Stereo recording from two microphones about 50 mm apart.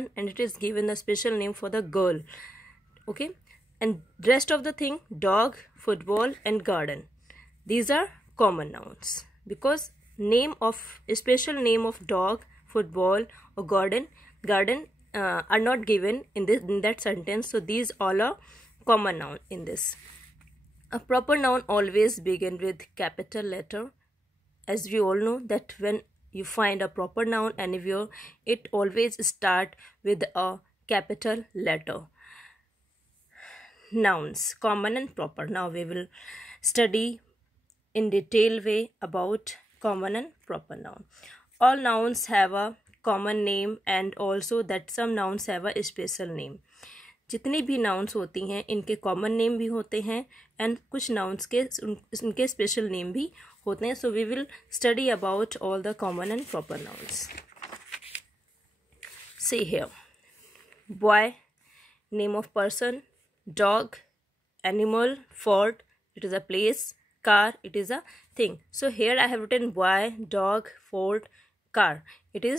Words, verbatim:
and it is given a special name for the girl. Okay, and rest of the thing, dog, football and garden, these are common nouns, because name of special name of dog, football or garden garden uh, are not given in this in that sentence, so these all are common noun in this. A proper noun always begin with capital letter. As we all know that when you find a proper noun anywhere, it always start with a capital letter. Nouns, common and proper. Now we will study in detail way about common and proper noun. All nouns have a common name and also that some nouns have a special name. जितनी भी nouns होती हैं इनके common name भी होते हैं and कुछ nouns के उनके special name भी होते हैं. So we will study about all the common and proper nouns. See here, boy, name of person, dog, animal, fort, it is a place, car, it is a thing. So here I have written boy, dog, fort, car. It is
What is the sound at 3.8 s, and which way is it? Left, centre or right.
Speech, centre.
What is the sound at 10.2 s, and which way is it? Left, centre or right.
A woman's voice, left.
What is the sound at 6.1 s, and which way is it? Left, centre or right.
Speech, left.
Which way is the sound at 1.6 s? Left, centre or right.
Left.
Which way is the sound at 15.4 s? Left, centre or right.
Left.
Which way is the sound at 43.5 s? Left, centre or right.
Centre.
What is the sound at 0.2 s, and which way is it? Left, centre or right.
A woman's voice, left.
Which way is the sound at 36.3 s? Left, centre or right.
Centre.